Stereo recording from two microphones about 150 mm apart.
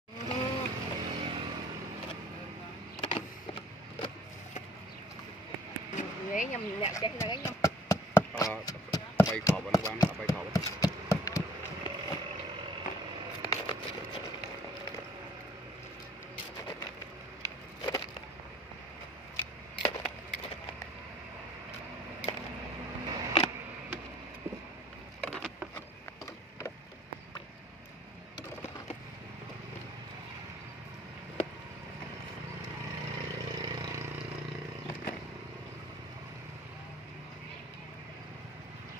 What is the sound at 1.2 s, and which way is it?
Vehicle, 35° right (ahead or behind).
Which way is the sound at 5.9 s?
55° left (ahead or behind).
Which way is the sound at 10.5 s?
25° left (ahead or behind).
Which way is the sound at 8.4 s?
25° left (ahead or behind).